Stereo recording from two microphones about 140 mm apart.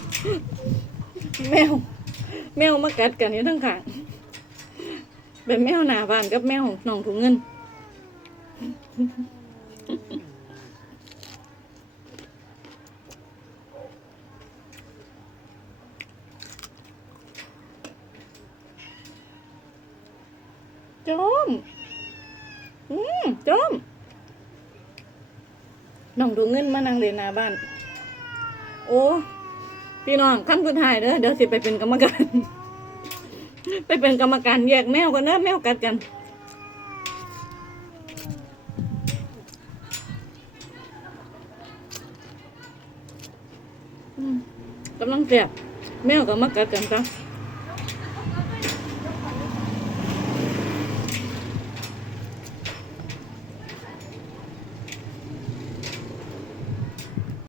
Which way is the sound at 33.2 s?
15° left (ahead or behind).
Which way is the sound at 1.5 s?
15° left (ahead or behind).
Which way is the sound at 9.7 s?
10° left (ahead or behind).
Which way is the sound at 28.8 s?
20° right (ahead or behind).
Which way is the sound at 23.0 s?
15° left (ahead or behind).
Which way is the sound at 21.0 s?
15° left (ahead or behind).